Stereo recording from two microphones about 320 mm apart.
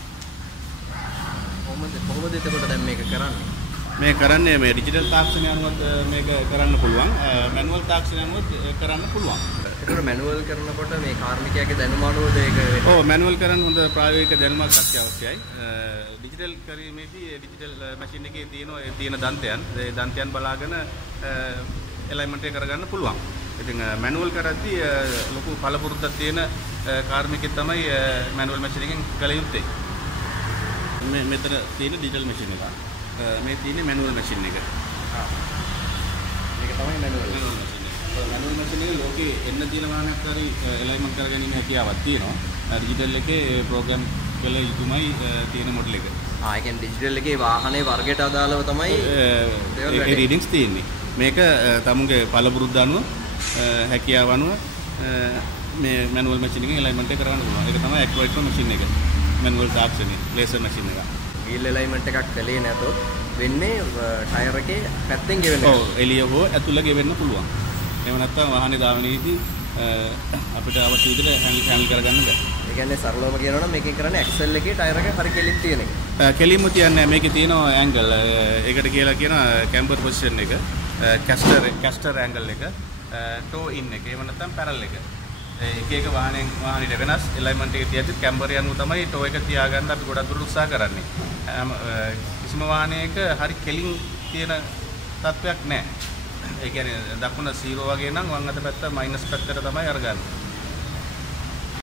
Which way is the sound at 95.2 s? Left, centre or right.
Centre.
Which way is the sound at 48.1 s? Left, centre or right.
Centre.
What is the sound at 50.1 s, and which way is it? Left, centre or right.
A man's voice, right.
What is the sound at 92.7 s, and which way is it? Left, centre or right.
Speech, centre.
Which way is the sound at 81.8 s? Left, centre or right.
Centre.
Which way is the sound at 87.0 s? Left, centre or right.
Centre.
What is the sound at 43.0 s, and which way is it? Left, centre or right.
Speech, centre.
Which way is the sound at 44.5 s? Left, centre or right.
Right.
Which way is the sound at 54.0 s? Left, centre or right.
Right.